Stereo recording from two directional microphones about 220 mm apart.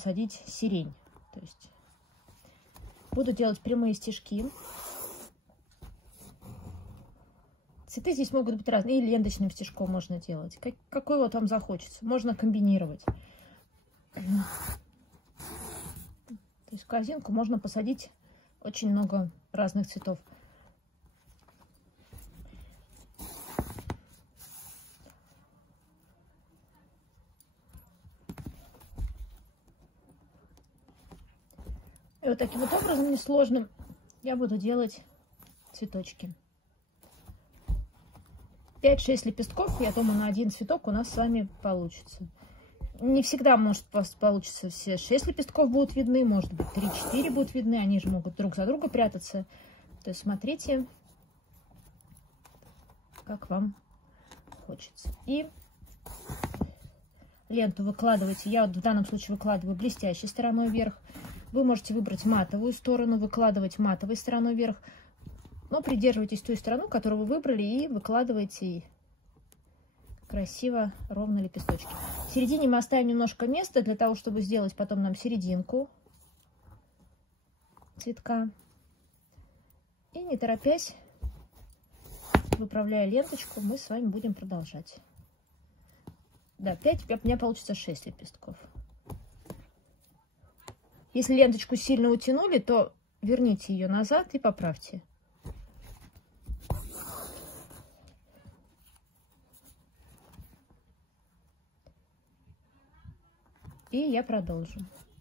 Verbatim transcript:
садить сирень. То есть буду делать прямые стежки. Цветы здесь могут быть разные. И ленточным стежком можно делать. Как, какой вот вам захочется. Можно комбинировать. То есть в корзинку можно посадить очень много разных цветов. И вот таким вот образом несложным я буду делать цветочки. пять-шесть лепестков, я думаю, на один цветок у нас с вами получится. Не всегда может получиться все шесть лепестков будут видны, может быть три-четыре будут видны, они же могут друг за друга прятаться. То есть смотрите, как вам хочется. И ленту выкладывайте, я вот в данном случае выкладываю блестящей стороной вверх. Вы можете выбрать матовую сторону, выкладывать матовой стороной вверх, но придерживайтесь той стороны, которую вы выбрали, и выкладывайте красиво, ровно лепесточки. В середине мы оставим немножко места для того, чтобы сделать потом нам серединку цветка. И не торопясь, выправляя ленточку, мы с вами будем продолжать. Да, пять, у меня получится шесть лепестков. Если ленточку сильно утянули, то верните ее назад и поправьте. И я продолжу.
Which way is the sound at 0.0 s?
35° left (ahead or behind).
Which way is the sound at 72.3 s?
30° left (ahead or behind).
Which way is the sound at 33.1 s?
35° left (ahead or behind).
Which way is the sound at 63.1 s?
40° left (ahead or behind).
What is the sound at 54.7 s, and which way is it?
Speech, 40° left (ahead or behind).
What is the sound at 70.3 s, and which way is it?
Speech, 35° left (ahead or behind).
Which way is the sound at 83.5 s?
45° left (ahead or behind).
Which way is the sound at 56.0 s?
15° left (ahead or behind).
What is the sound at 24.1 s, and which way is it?
Spray, 15° left (ahead or behind).